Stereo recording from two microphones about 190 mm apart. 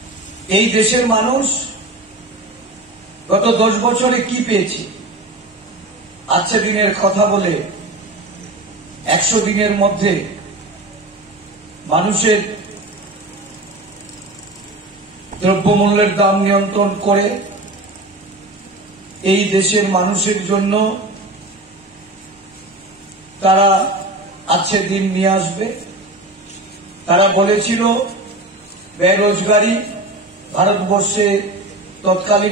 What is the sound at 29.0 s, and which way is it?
Speech, 40° right (ahead or behind).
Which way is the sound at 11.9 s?
30° right (ahead or behind).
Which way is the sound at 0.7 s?
30° right (ahead or behind).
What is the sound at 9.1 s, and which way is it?
A man's voice, 30° right (ahead or behind).